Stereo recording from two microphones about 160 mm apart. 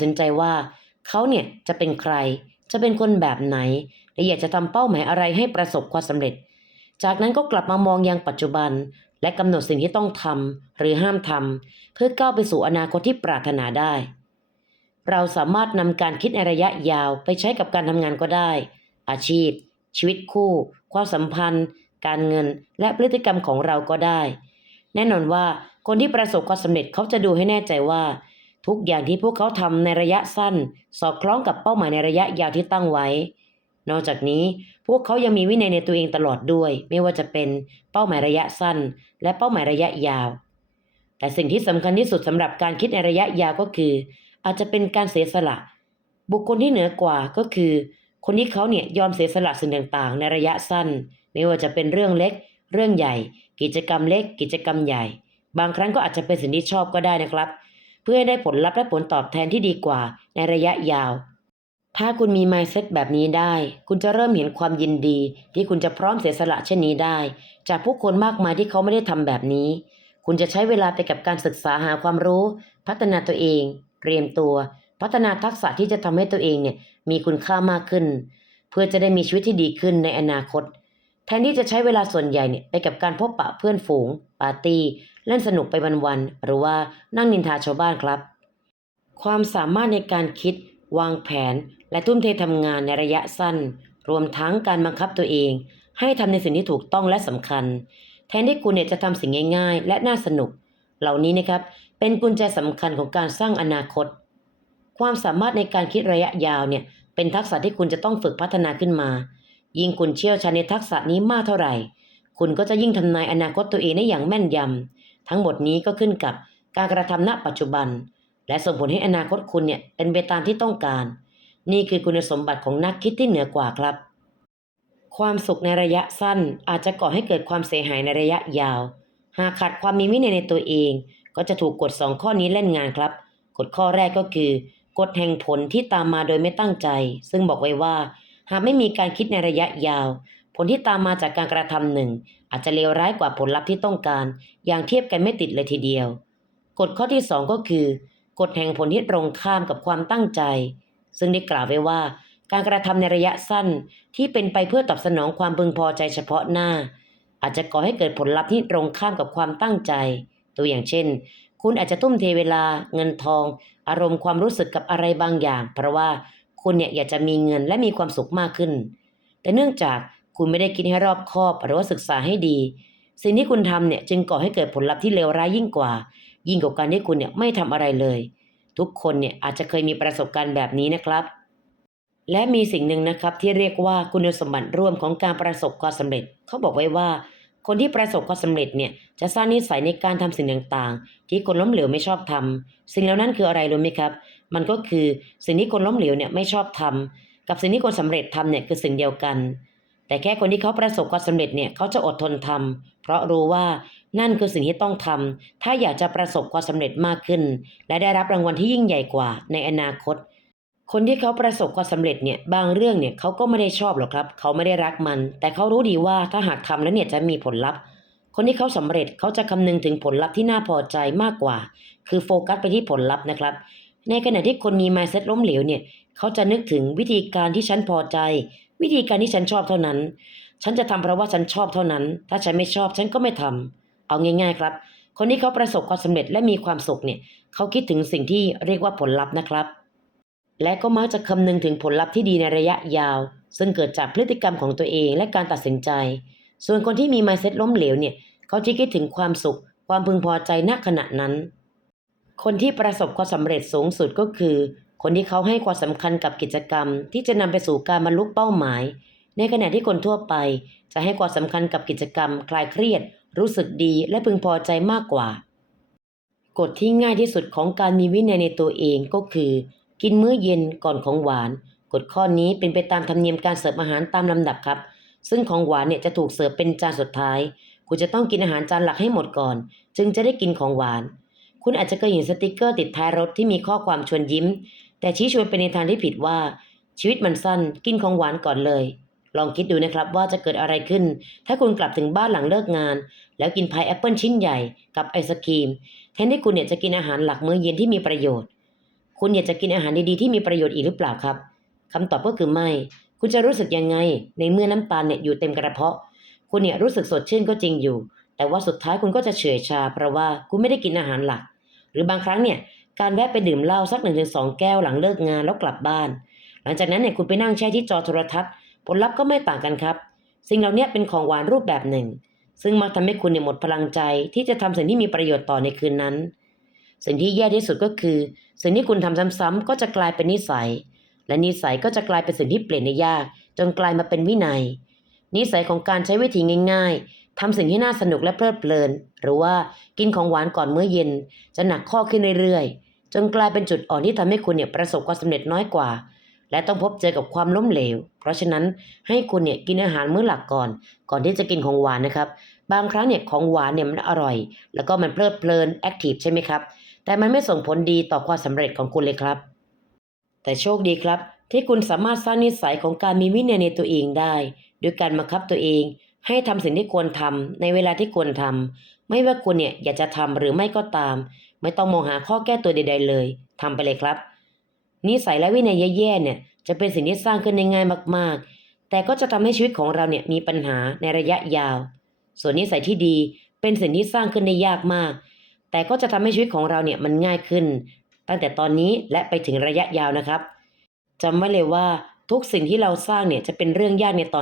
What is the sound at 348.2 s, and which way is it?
Speech, 35° right (ahead or behind).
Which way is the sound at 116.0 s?
35° right (ahead or behind).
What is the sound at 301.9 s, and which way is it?
Speech, 40° right (ahead or behind).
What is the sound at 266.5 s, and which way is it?
Speech, 40° right (ahead or behind).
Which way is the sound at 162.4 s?
35° right (ahead or behind).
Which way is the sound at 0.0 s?
35° right (ahead or behind).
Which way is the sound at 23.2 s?
35° right (ahead or behind).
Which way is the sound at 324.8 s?
40° right (ahead or behind).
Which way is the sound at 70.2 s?
30° right (ahead or behind).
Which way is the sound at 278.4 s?
35° right (ahead or behind).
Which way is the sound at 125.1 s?
40° right (ahead or behind).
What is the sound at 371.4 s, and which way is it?
A woman's voice, 35° right (ahead or behind).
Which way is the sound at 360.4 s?
40° right (ahead or behind).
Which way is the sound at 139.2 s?
40° right (ahead or behind).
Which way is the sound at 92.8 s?
35° right (ahead or behind).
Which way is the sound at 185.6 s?
40° right (ahead or behind).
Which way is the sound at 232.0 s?
40° right (ahead or behind).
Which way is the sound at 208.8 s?
40° right (ahead or behind).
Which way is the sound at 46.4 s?
40° right (ahead or behind).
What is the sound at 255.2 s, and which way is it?
Speech, 30° right (ahead or behind).